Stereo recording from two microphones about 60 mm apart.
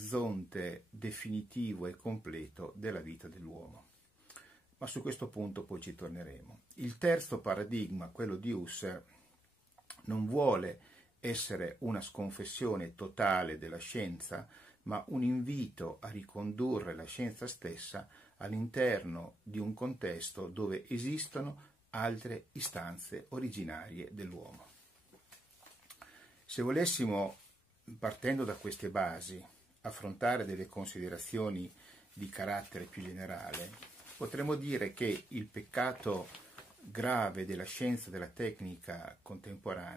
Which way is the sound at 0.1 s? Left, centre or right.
Left.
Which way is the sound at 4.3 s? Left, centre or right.
Left.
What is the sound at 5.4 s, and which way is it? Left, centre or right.
Speech, left.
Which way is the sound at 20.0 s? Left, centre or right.
Left.